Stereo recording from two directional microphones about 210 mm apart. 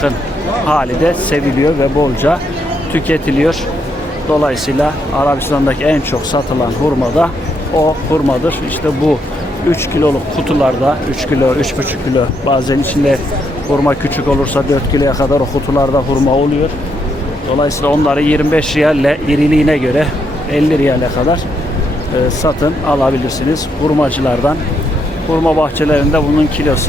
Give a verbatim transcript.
hali de seviliyor ve bolca tüketiliyor. Dolayısıyla Arabistan'daki en çok satılan hurma da o hurmadır. İşte bu üç kiloluk kutularda, üç kilo, üç buçuk kilo, bazen içinde hurma küçük olursa dört kiloya kadar o kutularda hurma oluyor. Dolayısıyla onları yirmi beş riyalle, iriliğine göre elli riyale kadar e, satın alabilirsiniz hurmacılardan. Hurma bahçelerinde bunun kilosu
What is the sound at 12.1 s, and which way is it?
Speech, 20° left (ahead or behind).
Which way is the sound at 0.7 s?
5° left (ahead or behind).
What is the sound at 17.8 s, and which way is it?
Speech, 5° left (ahead or behind).